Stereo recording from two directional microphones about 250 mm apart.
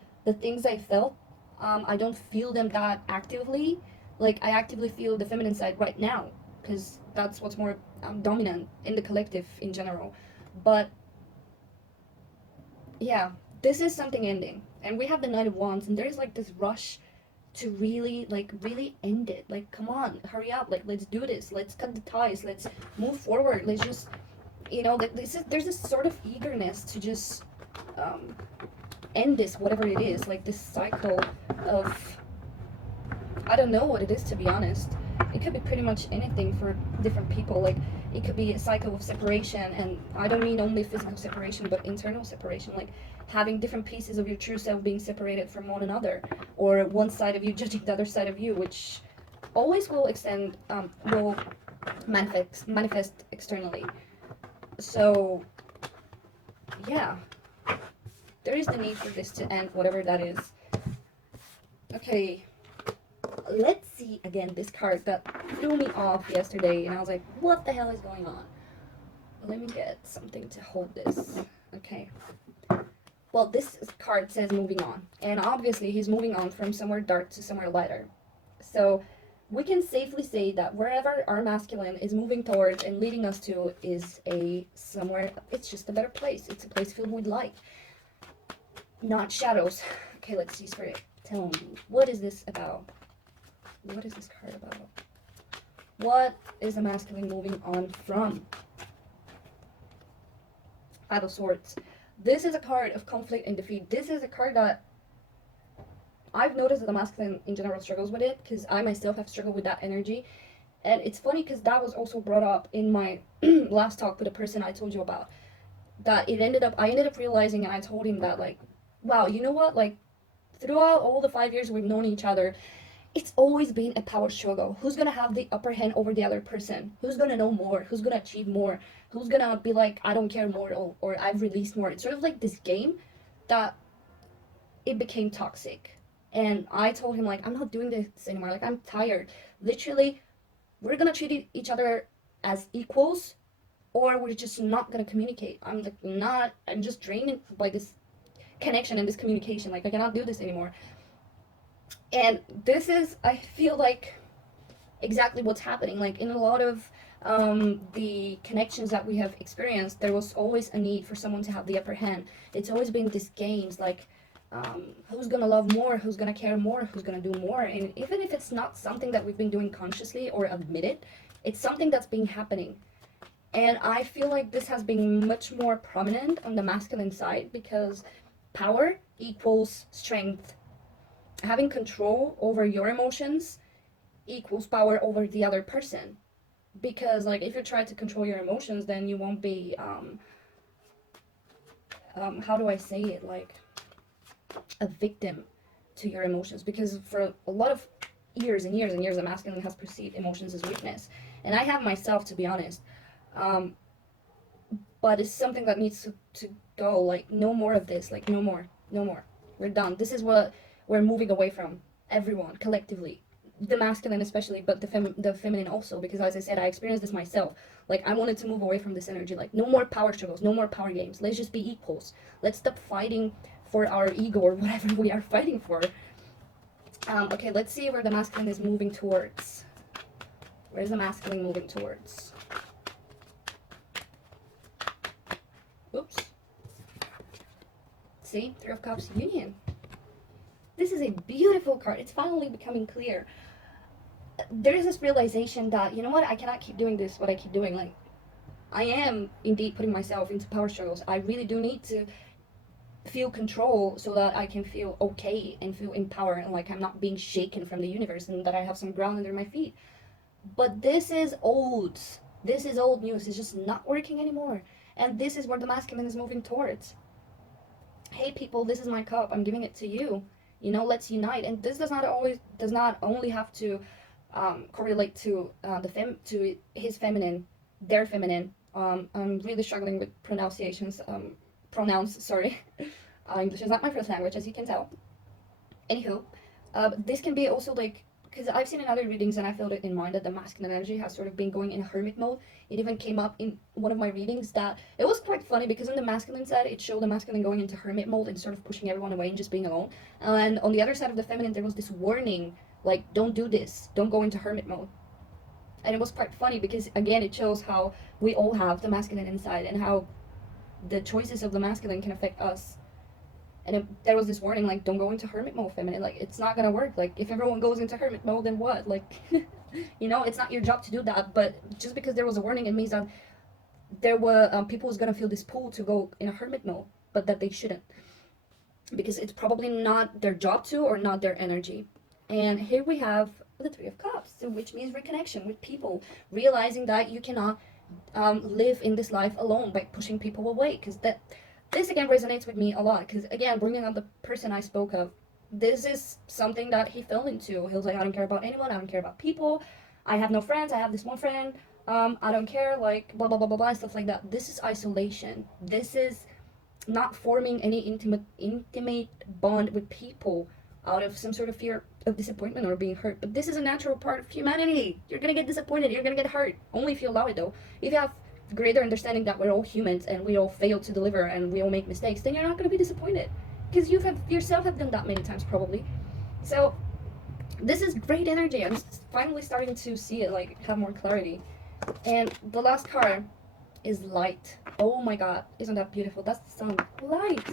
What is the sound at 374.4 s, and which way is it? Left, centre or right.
A woman's voice, centre.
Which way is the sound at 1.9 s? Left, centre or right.
Centre.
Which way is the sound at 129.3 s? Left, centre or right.
Centre.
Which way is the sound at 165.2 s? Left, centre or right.
Centre.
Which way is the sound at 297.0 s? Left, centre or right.
Centre.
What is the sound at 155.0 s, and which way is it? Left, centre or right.
Speech, centre.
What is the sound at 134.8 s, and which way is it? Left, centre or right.
A woman's voice, centre.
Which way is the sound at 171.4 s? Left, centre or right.
Centre.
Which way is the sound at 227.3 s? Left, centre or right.
Centre.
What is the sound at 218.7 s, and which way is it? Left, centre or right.
Speech, centre.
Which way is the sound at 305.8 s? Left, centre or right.
Centre.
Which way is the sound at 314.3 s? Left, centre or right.
Centre.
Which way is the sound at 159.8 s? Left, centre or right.
Centre.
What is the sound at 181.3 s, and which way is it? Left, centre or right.
A woman's voice, centre.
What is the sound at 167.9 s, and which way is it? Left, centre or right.
Speech, centre.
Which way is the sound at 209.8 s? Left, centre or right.
Centre.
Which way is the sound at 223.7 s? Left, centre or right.
Centre.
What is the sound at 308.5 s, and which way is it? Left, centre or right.
Speech, centre.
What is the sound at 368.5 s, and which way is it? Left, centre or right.
A woman's voice, centre.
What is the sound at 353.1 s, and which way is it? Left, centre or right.
Speech, centre.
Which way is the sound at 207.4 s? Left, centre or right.
Centre.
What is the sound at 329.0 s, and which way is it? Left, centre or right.
Speech, centre.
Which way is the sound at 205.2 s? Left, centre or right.
Centre.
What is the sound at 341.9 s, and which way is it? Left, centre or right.
Speech, centre.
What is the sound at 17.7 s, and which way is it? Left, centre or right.
Speech, centre.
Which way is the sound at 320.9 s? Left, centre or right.
Centre.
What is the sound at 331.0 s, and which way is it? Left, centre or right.
Speech, centre.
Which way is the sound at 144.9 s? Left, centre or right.
Centre.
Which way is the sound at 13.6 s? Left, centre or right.
Centre.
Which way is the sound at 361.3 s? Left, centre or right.
Centre.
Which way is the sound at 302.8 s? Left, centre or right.
Centre.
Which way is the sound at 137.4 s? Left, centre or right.
Centre.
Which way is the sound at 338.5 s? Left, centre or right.
Centre.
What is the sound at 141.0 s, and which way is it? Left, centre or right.
Speech, centre.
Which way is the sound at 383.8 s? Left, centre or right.
Centre.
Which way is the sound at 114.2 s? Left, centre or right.
Centre.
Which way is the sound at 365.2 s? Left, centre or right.
Centre.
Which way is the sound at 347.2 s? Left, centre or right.
Centre.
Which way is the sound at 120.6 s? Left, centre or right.
Centre.